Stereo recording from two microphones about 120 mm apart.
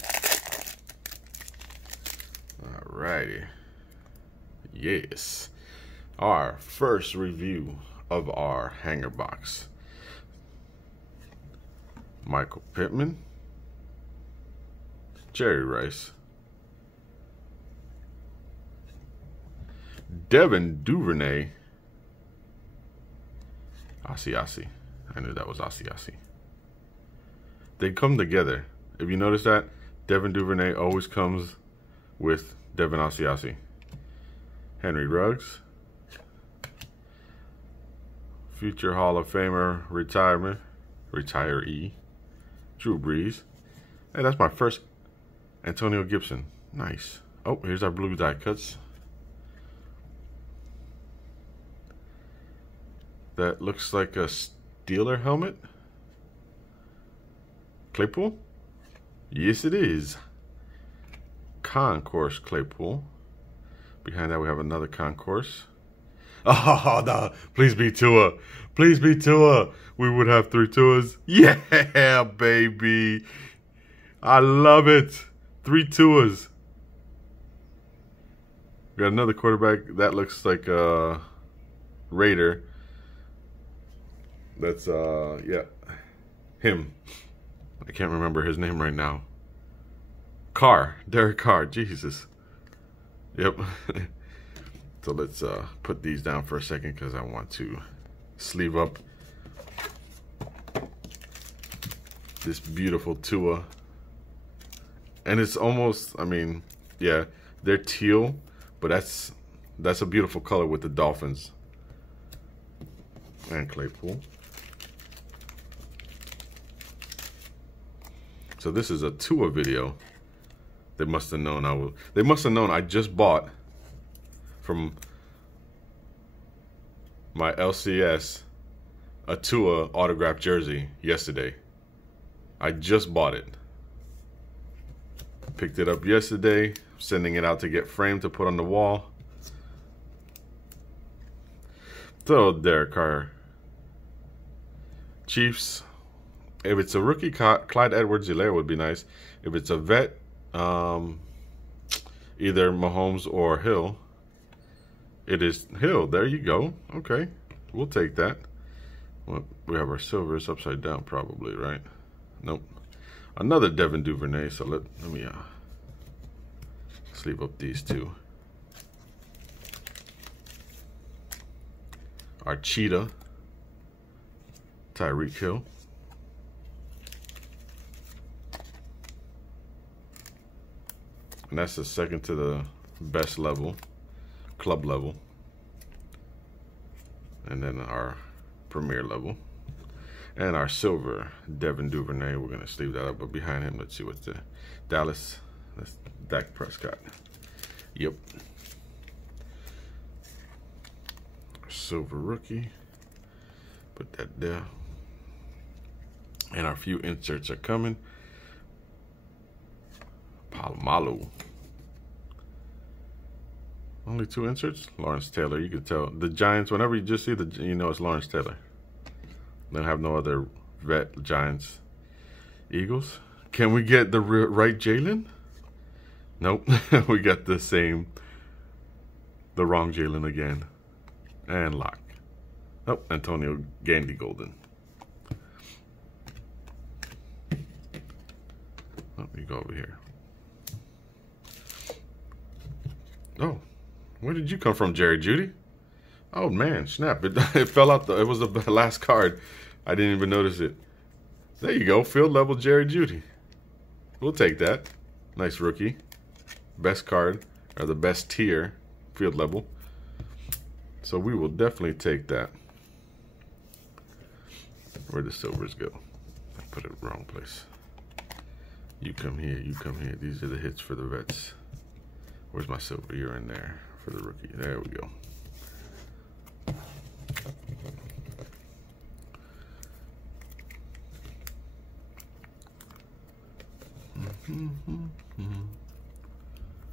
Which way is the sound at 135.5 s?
Centre (ahead or behind).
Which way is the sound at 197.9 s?
5° right (ahead or behind).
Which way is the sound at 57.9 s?
10° left (ahead or behind).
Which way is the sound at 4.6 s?
Centre (ahead or behind).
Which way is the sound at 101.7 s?
65° left (ahead or behind).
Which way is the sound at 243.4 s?
5° left (ahead or behind).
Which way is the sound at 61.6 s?
10° left (ahead or behind).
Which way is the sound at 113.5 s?
5° right (ahead or behind).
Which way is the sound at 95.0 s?
Centre (ahead or behind).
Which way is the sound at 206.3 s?
15° left (ahead or behind).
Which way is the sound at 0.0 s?
15° left (ahead or behind).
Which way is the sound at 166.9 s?
Centre (ahead or behind).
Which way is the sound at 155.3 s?
10° left (ahead or behind).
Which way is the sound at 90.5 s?
10° left (ahead or behind).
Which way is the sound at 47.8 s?
10° left (ahead or behind).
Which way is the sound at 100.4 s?
70° left (ahead or behind).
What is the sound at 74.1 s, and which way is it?
A man's voice, 10° left (ahead or behind).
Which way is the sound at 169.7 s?
70° left (ahead or behind).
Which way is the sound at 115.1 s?
70° left (ahead or behind).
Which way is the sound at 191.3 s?
10° left (ahead or behind).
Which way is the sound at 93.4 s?
5° left (ahead or behind).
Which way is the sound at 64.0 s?
10° left (ahead or behind).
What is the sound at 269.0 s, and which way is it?
Speech, 5° left (ahead or behind).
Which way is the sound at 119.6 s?
5° left (ahead or behind).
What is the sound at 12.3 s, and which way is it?
Speech, 10° left (ahead or behind).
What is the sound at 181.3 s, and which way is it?
Speech, 5° left (ahead or behind).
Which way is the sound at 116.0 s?
65° left (ahead or behind).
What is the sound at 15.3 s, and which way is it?
Speech, 5° left (ahead or behind).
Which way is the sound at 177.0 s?
65° left (ahead or behind).